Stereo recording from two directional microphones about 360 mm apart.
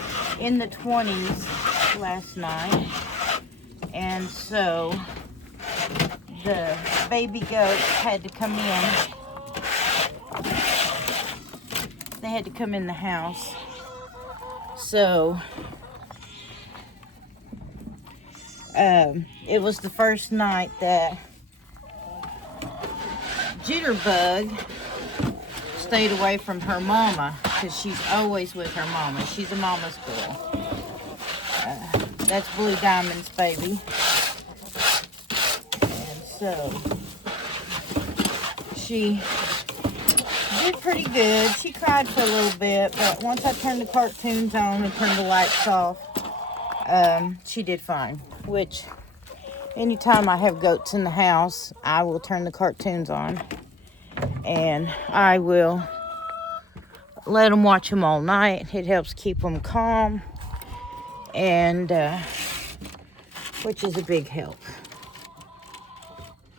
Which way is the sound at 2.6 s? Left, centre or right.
Centre.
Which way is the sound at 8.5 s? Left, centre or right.
Centre.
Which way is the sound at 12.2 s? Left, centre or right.
Centre.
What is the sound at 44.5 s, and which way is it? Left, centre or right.
Speech, centre.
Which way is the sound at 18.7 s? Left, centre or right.
Left.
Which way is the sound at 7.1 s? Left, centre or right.
Centre.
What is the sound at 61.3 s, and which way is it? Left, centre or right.
Speech, centre.